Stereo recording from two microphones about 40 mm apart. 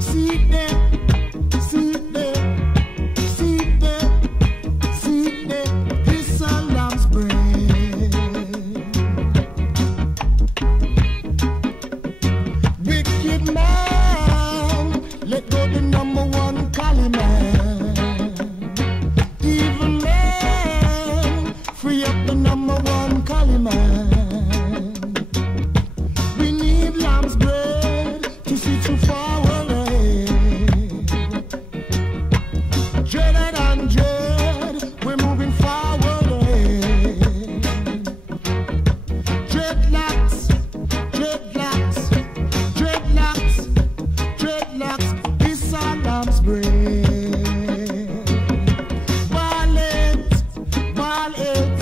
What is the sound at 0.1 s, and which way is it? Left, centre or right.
Music, left.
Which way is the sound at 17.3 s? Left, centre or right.
Left.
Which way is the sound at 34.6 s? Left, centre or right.
Left.